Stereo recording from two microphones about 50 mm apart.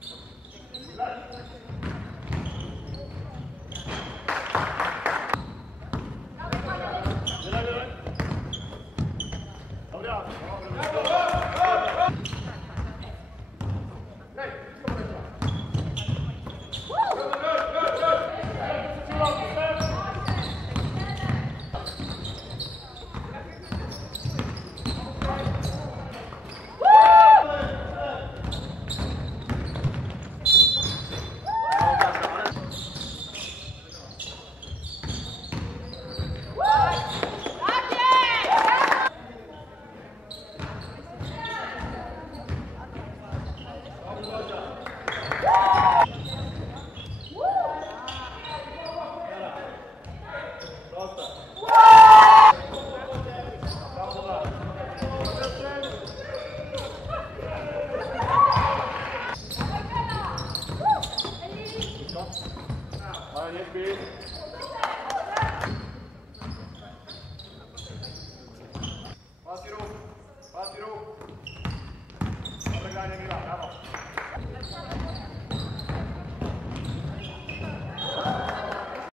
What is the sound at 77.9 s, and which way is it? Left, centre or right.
Basketball bounce, right.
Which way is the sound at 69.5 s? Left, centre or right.
Right.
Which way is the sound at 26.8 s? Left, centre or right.
Right.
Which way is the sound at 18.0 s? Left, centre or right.
Right.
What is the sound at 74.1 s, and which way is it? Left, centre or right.
Basketball bounce, right.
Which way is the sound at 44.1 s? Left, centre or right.
Right.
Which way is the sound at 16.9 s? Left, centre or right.
Right.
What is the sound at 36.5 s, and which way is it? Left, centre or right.
Basketball bounce, right.